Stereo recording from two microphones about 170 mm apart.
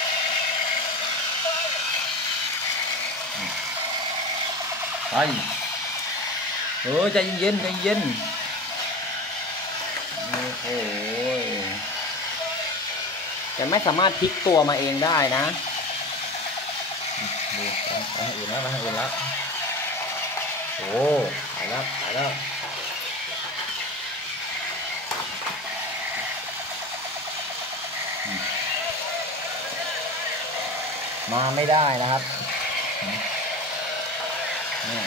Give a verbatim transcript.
ไปเออใจเย็นใจเย็นโอ้โหจะไม่สามารถพลิกตัวมาเองได้นะดูไปทางอื่นแล้วไปทางอื่นแล้วโอ้ไปแล้วไปแล้วมาไม่ได้นะครับ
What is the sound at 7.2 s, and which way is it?
Speech, 5° left (ahead or behind).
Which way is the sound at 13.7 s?
25° left (ahead or behind).